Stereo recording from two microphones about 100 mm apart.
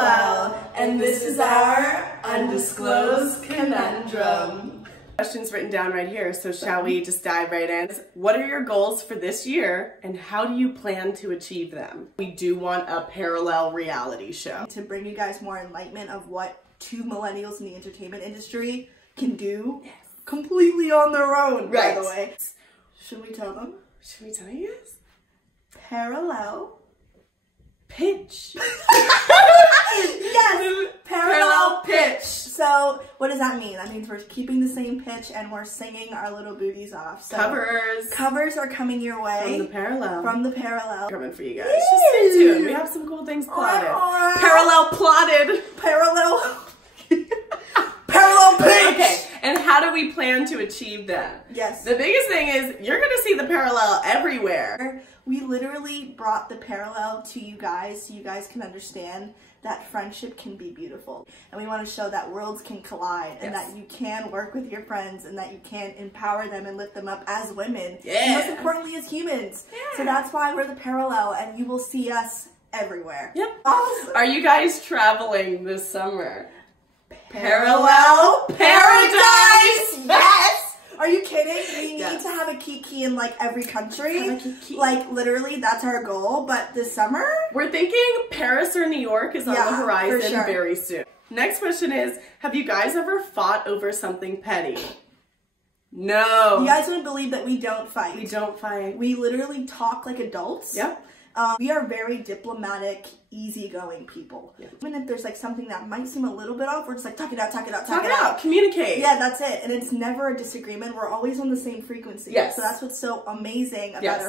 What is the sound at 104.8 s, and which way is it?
Speech, 20° right (ahead or behind).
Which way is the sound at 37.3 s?
Centre (ahead or behind).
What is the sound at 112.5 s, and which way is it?
Speech, 20° right (ahead or behind).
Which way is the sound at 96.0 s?
Centre (ahead or behind).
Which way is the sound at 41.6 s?
20° right (ahead or behind).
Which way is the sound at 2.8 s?
Centre (ahead or behind).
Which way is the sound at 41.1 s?
Centre (ahead or behind).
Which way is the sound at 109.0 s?
20° right (ahead or behind).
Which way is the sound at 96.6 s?
20° right (ahead or behind).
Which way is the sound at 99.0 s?
20° right (ahead or behind).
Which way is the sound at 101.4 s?
20° right (ahead or behind).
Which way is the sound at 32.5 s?
20° right (ahead or behind).